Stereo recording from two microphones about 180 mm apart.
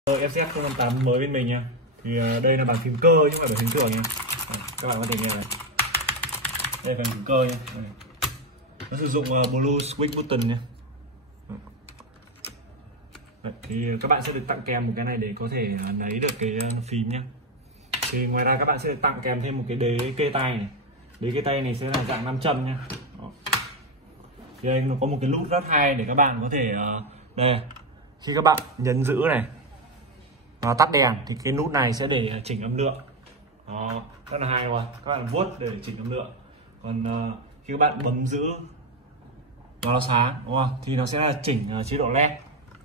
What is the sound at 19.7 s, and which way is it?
Speech, 35° right (ahead or behind).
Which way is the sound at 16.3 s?
40° right (ahead or behind).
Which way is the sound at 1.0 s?
40° right (ahead or behind).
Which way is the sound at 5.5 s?
10° left (ahead or behind).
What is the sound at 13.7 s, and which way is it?
Speech, 45° right (ahead or behind).